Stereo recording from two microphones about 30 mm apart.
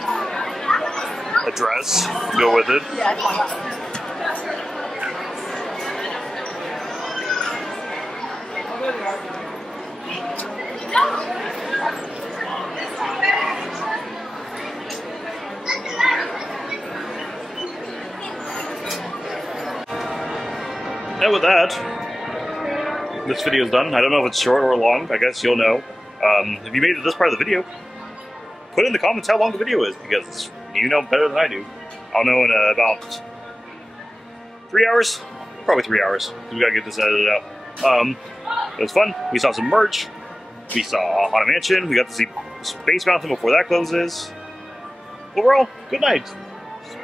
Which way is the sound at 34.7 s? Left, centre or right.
Centre.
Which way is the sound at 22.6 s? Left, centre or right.
Centre.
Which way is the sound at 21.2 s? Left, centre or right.
Centre.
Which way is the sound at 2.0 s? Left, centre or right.
Centre.